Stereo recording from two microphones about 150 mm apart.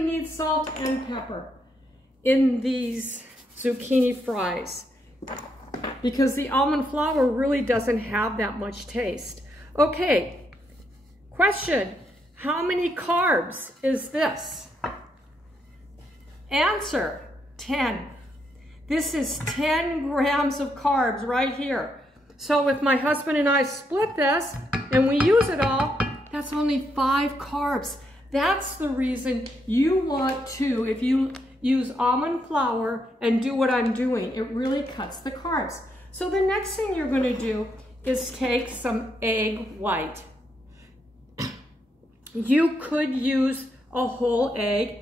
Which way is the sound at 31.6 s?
5° right (ahead or behind).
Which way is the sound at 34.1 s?
25° left (ahead or behind).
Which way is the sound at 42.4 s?
10° right (ahead or behind).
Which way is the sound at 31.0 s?
5° left (ahead or behind).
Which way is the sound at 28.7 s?
10° right (ahead or behind).